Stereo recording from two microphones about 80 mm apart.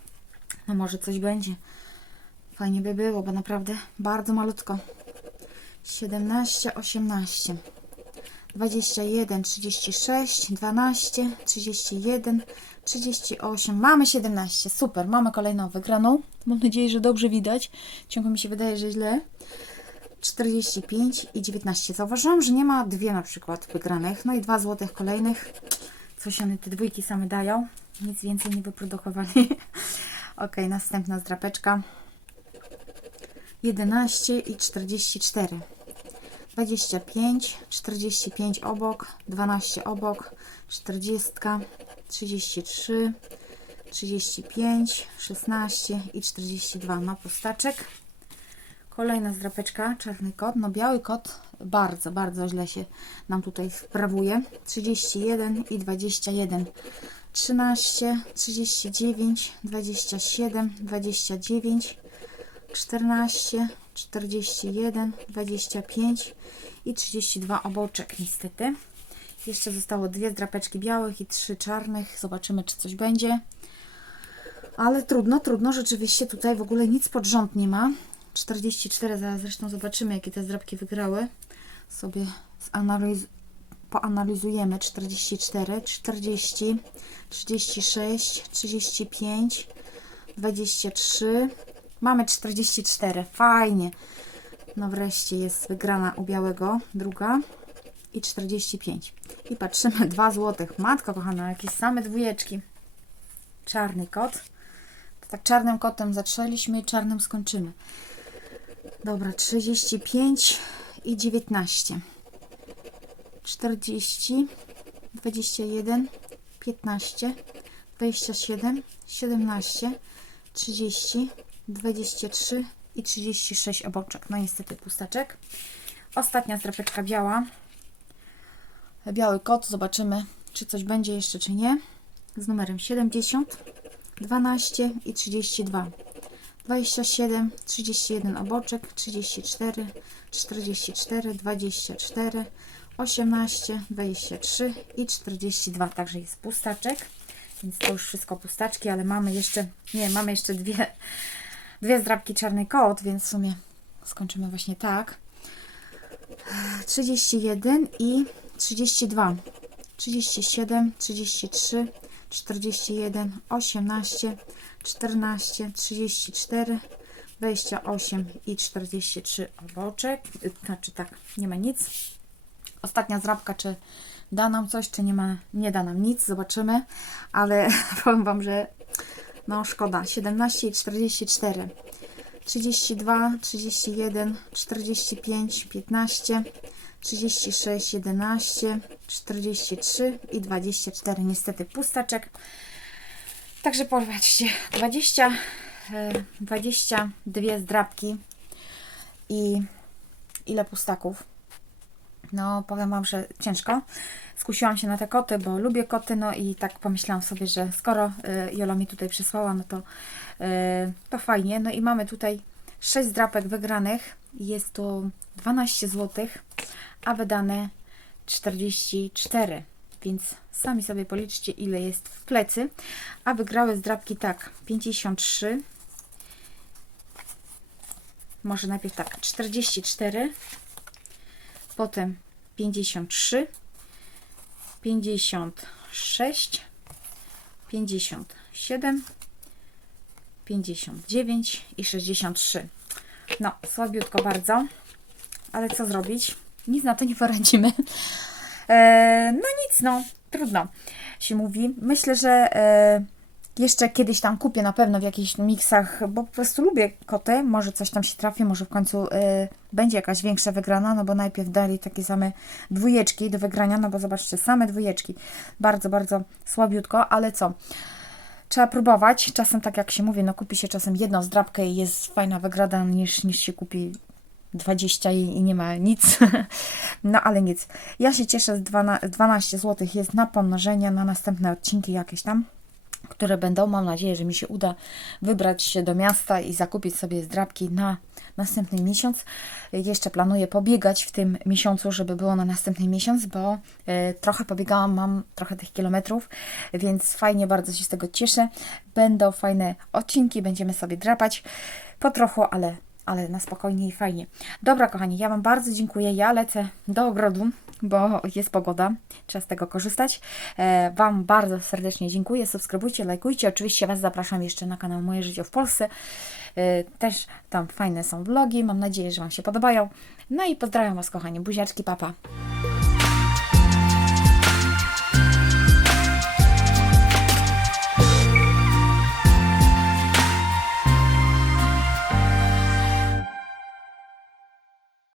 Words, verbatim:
No może coś będzie. Fajnie by było, bo naprawdę bardzo malutko. siedemnaście, osiemnaście, dwadzieścia jeden, trzydzieści sześć, dwanaście, trzydzieści jeden, trzydzieści osiem. Mamy siedemnaście. Super. Mamy kolejną wygraną. Mam nadzieję, że dobrze widać. Ciągle mi się wydaje, że źle. czterdzieści pięć i dziewiętnaście. Zauważyłam, że nie ma dwie na przykład wygranych. No i dwa złotych kolejnych. Coś one te dwójki same dają. Nic więcej nie wyprodukowali. Ok, następna zdrapeczka. jedenaście i czterdzieści cztery. dwadzieścia pięć, czterdzieści pięć obok, dwanaście obok, czterdzieści, trzydzieści trzy, trzydzieści pięć, szesnaście i czterdzieści dwa. No pustaczek. Kolejna zdrapeczka, czarny kot. No biały kot bardzo, bardzo źle się nam tutaj sprawuje. trzydzieści jeden i dwadzieścia jeden. trzynaście, trzydzieści dziewięć, dwadzieścia siedem, dwadzieścia dziewięć, czternaście, czterdzieści jeden, dwadzieścia pięć i trzydzieści dwa oboczek niestety. Jeszcze zostało dwie zdrapeczki białych i trzy czarnych. Zobaczymy, czy coś będzie. Ale trudno, trudno. Rzeczywiście tutaj w ogóle nic pod rząd nie ma. czterdzieści cztery, zaraz zresztą zobaczymy, jakie te zdrapki wygrały. Sobie zanaliz poanalizujemy. czterdzieści cztery, czterdzieści, trzydzieści sześć, trzydzieści pięć, dwadzieścia trzy. Mamy czterdzieści cztery. Fajnie. No wreszcie jest wygrana u białego. Druga. I czterdzieści pięć. I patrzymy. dwa złotych. Matko kochana, jakieś same dwójeczki. Czarny kot. To tak czarnym kotem zaczęliśmy i czarnym skończymy. Dobra. trzydzieści pięć i dziewiętnaście. czterdzieści, dwadzieścia jeden, piętnaście, dwadzieścia siedem, siedemnaście, trzydzieści, dwadzieścia trzy i trzydzieści sześć oboczek. No niestety pustaczek. Ostatnia zdrapeczka biała. Biały kot. Zobaczymy, czy coś będzie jeszcze, czy nie. Z numerem siedemdziesiąt, dwanaście i trzydzieści dwa. dwadzieścia siedem, trzydzieści jeden oboczek, trzydzieści cztery, czterdzieści cztery, dwadzieścia cztery, osiemnaście, dwadzieścia trzy i czterdzieści dwa. Także jest pustaczek. Więc to już wszystko pustaczki, ale mamy jeszcze, nie, mamy jeszcze dwie, dwie zdrapki czarny kot, więc w sumie skończymy właśnie tak. trzydzieści jeden i trzydzieści dwa. trzydzieści siedem, trzydzieści trzy, czterdzieści jeden, osiemnaście, czternaście, trzydzieści cztery, dwadzieścia osiem i czterdzieści trzy oboczek. Znaczy tak, nie ma nic. Ostatnia zdrabka, czy da nam coś, czy nie ma, nie da nam nic, zobaczymy, ale powiem Wam, że no szkoda. siedemnaście i czterdzieści cztery, trzydzieści dwa, trzydzieści jeden, czterdzieści pięć, piętnaście, trzydzieści sześć, jedenaście, czterdzieści trzy i dwadzieścia cztery. Niestety pustaczek. Także popatrzcie, dwadzieścia, dwadzieścia dwie zdrabki i ile pustaków. No powiem Wam, że ciężko. Skusiłam się na te koty, bo lubię koty, no i tak pomyślałam sobie, że skoro y, Jola mi tutaj przysłała, no to, y, to fajnie. No i mamy tutaj sześć zdrapek wygranych, jest to dwanaście złotych, a wydane czterdzieści cztery, więc sami sobie policzcie, ile jest w plecy. A wygrały zdrapki tak, pięćdziesiąt trzy, może najpierw tak, czterdzieści cztery, potem pięćdziesiąt trzy, pięćdziesiąt sześć, pięćdziesiąt siedem, pięćdziesiąt dziewięć i sześćdziesiąt trzy. No, słabiutko bardzo, ale co zrobić? Nic na to nie poradzimy. E, no nic, no, trudno się mówi. Myślę, że e, jeszcze kiedyś tam kupię na pewno w jakichś miksach, bo po prostu lubię koty. Może coś tam się trafi, może w końcu y, będzie jakaś większa wygrana, no bo najpierw dali takie same dwójeczki do wygrania, no bo zobaczcie, same dwójeczki. Bardzo, bardzo słabiutko, ale co? Trzeba próbować. Czasem, tak jak się mówi, no kupi się czasem jedną zdrabkę i jest fajna wygrana, niż, niż się kupi dwadzieścia i, i nie ma nic. No ale nic. Ja się cieszę, z dwanaście złotych jest na pomnożenie, na następne odcinki jakieś tam, które będą. Mam nadzieję, że mi się uda wybrać się do miasta i zakupić sobie zdrabki na następny miesiąc. Jeszcze planuję pobiegać w tym miesiącu, żeby było na następny miesiąc, bo y, trochę pobiegałam, mam trochę tych kilometrów, więc fajnie, bardzo się z tego cieszę. Będą fajne odcinki, będziemy sobie drapać po trochu, ale, ale na spokojnie i fajnie. Dobra, kochani, ja Wam bardzo dziękuję. Ja lecę do ogrodu, bo jest pogoda, trzeba z tego korzystać. E, Wam bardzo serdecznie dziękuję, subskrybujcie, lajkujcie. Oczywiście Was zapraszam jeszcze na kanał Moje Życie w Polsce. E, też tam fajne są vlogi, mam nadzieję, że Wam się podobają. No i pozdrawiam Was, kochani, buziaczki, papa.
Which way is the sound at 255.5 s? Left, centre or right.
Left.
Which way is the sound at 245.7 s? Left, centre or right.
Left.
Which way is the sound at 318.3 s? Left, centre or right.
Left.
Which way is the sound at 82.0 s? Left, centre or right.
Left.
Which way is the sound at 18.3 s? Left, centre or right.
Left.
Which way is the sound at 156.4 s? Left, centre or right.
Left.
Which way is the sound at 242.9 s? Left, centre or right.
Left.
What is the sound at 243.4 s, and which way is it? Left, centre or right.
Speech, centre.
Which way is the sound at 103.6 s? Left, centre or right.
Left.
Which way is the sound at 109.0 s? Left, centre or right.
Left.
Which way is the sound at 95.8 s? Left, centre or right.
Left.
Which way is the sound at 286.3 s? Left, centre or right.
Centre.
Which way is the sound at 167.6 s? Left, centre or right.
Left.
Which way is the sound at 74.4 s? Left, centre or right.
Left.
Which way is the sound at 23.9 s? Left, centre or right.
Left.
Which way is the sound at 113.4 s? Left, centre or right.
Left.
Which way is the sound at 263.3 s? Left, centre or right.
Left.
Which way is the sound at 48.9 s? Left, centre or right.
Left.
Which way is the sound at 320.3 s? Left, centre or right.
Centre.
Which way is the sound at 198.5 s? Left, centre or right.
Left.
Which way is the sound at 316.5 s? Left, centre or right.
Centre.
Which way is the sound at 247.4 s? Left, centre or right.
Left.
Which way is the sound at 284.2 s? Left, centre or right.
Left.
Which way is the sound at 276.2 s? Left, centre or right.
Centre.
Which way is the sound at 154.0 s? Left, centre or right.
Left.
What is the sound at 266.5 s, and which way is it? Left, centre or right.
Speech, left.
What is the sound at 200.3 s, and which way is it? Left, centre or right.
Speech, left.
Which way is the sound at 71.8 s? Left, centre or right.
Left.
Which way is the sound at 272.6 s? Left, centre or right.
Left.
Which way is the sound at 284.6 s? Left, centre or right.
Left.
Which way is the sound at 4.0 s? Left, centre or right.
Left.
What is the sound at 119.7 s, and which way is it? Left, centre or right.
Speech, left.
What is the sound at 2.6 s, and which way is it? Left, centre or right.
A woman's voice, left.